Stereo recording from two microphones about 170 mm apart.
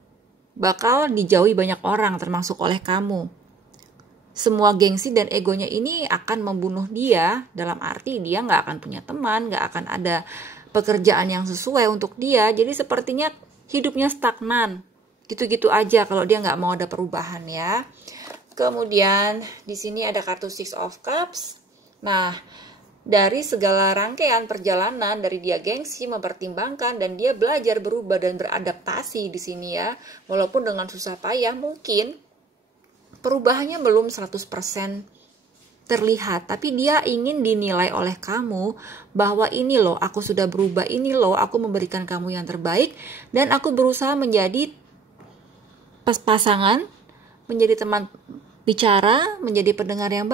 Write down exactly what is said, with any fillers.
bakal dijauhi banyak orang termasuk oleh kamu. Semua gengsi dan egonya ini akan membunuh dia, dalam arti dia gak akan punya teman, gak akan ada pekerjaan yang sesuai untuk dia. Jadi sepertinya hidupnya stagnan, gitu-gitu aja kalau dia gak mau ada perubahan ya. Kemudian di sini ada kartu Six of Cups. Nah, dari segala rangkaian perjalanan dari dia gengsi, mempertimbangkan, dan dia belajar berubah dan beradaptasi di sini ya. Walaupun dengan susah payah, mungkin perubahannya belum seratus persen terlihat, tapi dia ingin dinilai oleh kamu bahwa ini loh aku sudah berubah, ini loh aku memberikan kamu yang terbaik, dan aku berusaha menjadi pas pasangan, menjadi teman bicara, menjadi pendengar yang baik.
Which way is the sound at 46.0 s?
30° right (ahead or behind).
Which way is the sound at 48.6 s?
30° right (ahead or behind).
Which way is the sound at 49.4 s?
15° right (ahead or behind).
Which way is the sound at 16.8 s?
15° right (ahead or behind).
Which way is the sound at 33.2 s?
20° right (ahead or behind).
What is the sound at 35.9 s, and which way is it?
Speech, 15° right (ahead or behind).